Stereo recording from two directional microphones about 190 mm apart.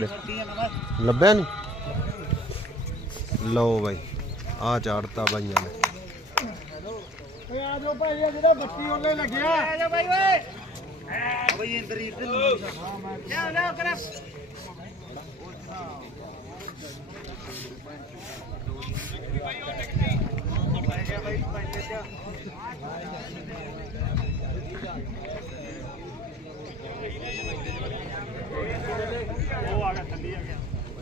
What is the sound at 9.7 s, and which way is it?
Speech, 25° right (ahead or behind).